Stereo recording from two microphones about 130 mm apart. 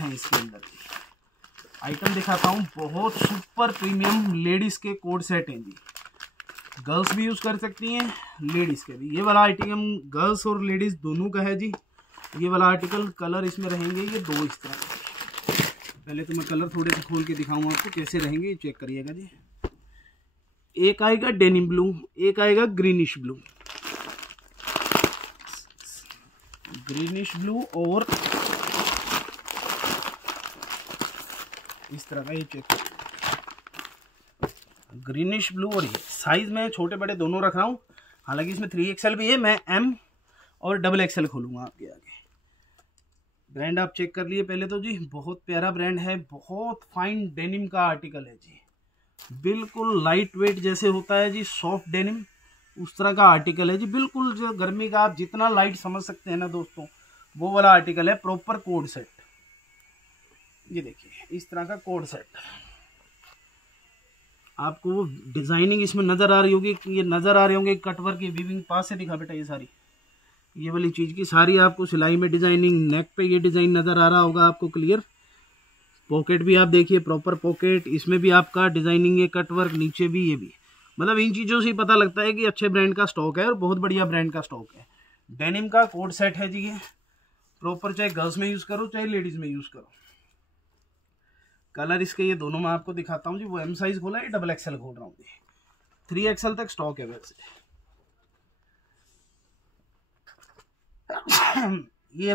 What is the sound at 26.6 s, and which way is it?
Speech, 60° left (ahead or behind).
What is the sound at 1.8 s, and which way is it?
Speech, 10° left (ahead or behind).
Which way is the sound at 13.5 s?
30° left (ahead or behind).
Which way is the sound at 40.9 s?
10° left (ahead or behind).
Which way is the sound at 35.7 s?
35° left (ahead or behind).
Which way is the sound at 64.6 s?
20° left (ahead or behind).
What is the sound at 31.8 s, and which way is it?
Speech, 85° left.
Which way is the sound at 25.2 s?
65° left (ahead or behind).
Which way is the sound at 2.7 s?
10° left (ahead or behind).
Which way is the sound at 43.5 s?
15° left (ahead or behind).